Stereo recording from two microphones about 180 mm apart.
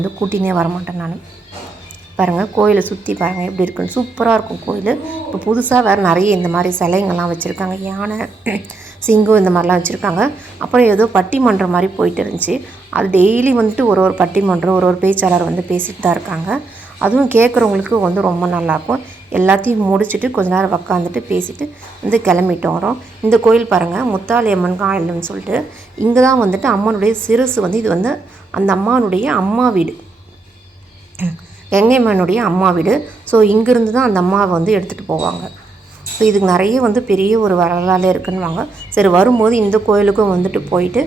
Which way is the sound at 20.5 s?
10° right (ahead or behind).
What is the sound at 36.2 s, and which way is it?
Speech, 15° right (ahead or behind).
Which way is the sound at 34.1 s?
10° right (ahead or behind).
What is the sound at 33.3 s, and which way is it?
A woman's voice, 10° left (ahead or behind).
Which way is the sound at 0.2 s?
10° right (ahead or behind).